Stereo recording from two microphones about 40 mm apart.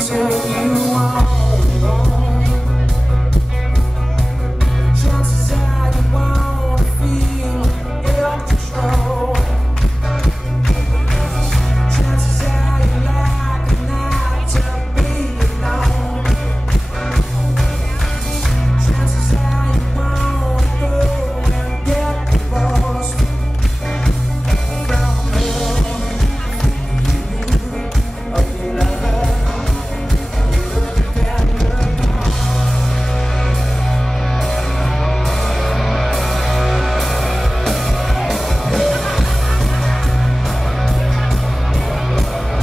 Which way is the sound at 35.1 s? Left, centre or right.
Centre.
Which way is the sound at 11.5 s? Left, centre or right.
Centre.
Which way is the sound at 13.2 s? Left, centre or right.
Centre.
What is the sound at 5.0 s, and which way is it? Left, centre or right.
Music, centre.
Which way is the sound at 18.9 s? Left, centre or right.
Centre.